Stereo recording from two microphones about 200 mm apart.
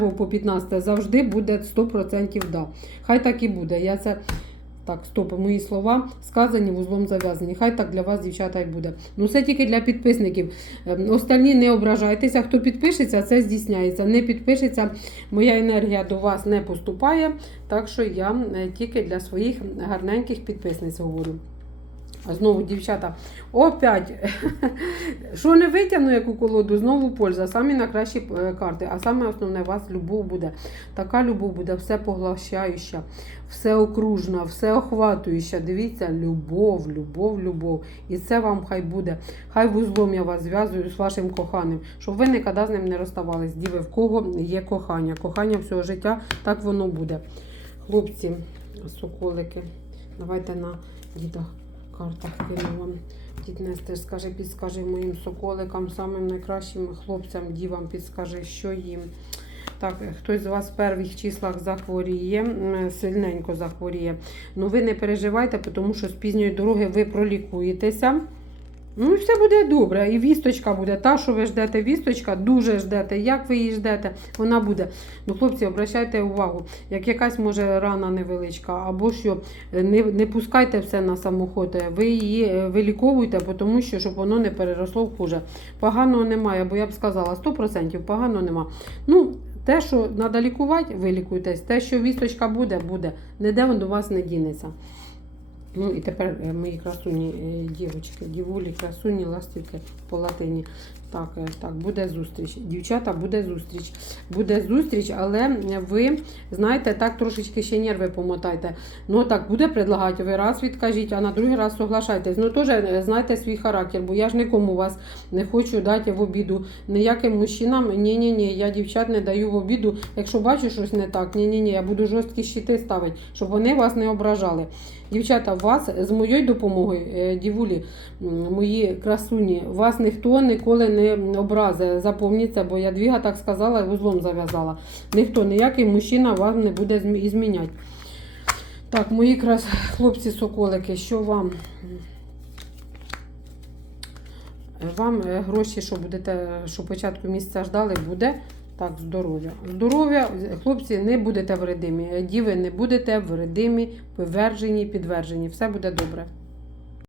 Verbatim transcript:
по п'ятнадцяте завжди буде сто відсотків да. Хай так і буде. Я це... Так, стоп, мої слова сказані, вузлом зав'язані. Хай так для вас, дівчата, і буде. Ну, це тільки для підписників. Остальні не ображайтеся. Хто підпишеться, це здійсняється. Не підпишеться, моя енергія до вас не поступає. Так що я тільки для своїх гарненьких підписниць говорю. А знову, дівчата, опять, що не витягну, яку колоду, знову польза, самі найкращі карти. А саме основне, у вас любов буде. Така любов буде, все поглощаюча, все окружна, все охватуюча. Дивіться, любов, любов, любов. І це вам хай буде. Хай вузлом я вас зв'язую з вашим коханим, щоб ви ніколи з ним не розставались. Діви, в кого є кохання. Кохання всього життя, так воно буде. Хлопці, соколики, давайте на дідах. Картах кину вам. Дід Нестер, скажи, підскажи моїм соколикам, самим найкращим хлопцям, дівам, підскажи, що їм. Так, хтось з вас в перших числах захворіє, сильненько захворіє. Ну ви не переживайте, тому що з пізньої дороги ви пролікуєтеся. Ну і все буде добре. І вісточка буде. Та, що ви ждете, вісточка, дуже ждете. Як ви її ждете, вона буде. Ну, хлопці, обращайте увагу. Як якась, може, рана невеличка, або що, не, не пускайте все на самоход. Ви її виліковуйте, тому що, щоб воно не переросло в хуже. Поганого немає, бо я б сказала, сто відсотків поганого немає. Ну, те, що треба лікувати, ви лікуйтесь. Те, що вісточка буде, буде. Ніде він до вас не дінеться. Ну і тепер мої красуні дівчатки, дівулі, красуні, ластівки по латині. Так, так, буде зустріч. Дівчата, буде зустріч. Буде зустріч, але ви, знаєте, так трошечки ще нерви помотайте. Ну так, буде предлагати, ви раз відкажіть, а на другий раз соглашайтесь. Ну теж, знаєте, свій характер, бо я ж нікому вас не хочу дати в обіду. Ніяким мужчинам, ні-ні-ні, я дівчат не даю в обіду. Якщо бачу щось не так, ні-ні-ні, я буду жорсткі щити ставити, щоб вони вас не ображали. Дівчата, вас з моєю допомогою, дівулі, мої красуні, вас ніхто ніколи не образить. Запам'ятайте, бо я двіга так сказала і вузлом зав'язала. Ніхто, ніякий мужчина вам не буде зміняти. Так, мої крас... хлопці-соколики, що вам? Вам гроші, що будете, що початку місяця ждали, буде. Так, здоров'я. Здоров'я, хлопці, не будете вредимі. Діви, не будете вредимі, повержені, підтверджені. Все буде добре.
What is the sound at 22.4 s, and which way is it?
Speech, 20° right (ahead or behind).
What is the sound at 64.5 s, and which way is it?
A woman's voice, 15° right (ahead or behind).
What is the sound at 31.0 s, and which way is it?
A woman's voice, 20° right (ahead or behind).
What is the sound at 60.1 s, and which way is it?
A woman's voice, 20° right (ahead or behind).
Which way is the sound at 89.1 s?
15° right (ahead or behind).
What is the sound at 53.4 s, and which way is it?
A woman's voice, 20° right (ahead or behind).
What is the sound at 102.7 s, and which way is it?
A woman's voice, 15° right (ahead or behind).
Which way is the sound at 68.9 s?
20° right (ahead or behind).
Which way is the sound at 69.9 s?
5° right (ahead or behind).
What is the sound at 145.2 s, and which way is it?
Speech, 20° right (ahead or behind).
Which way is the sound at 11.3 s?
25° right (ahead or behind).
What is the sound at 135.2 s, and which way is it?
Speech, 20° right (ahead or behind).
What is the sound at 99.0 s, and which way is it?
A woman's voice, 20° right (ahead or behind).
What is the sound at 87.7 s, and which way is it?
A woman's voice, centre (ahead or behind).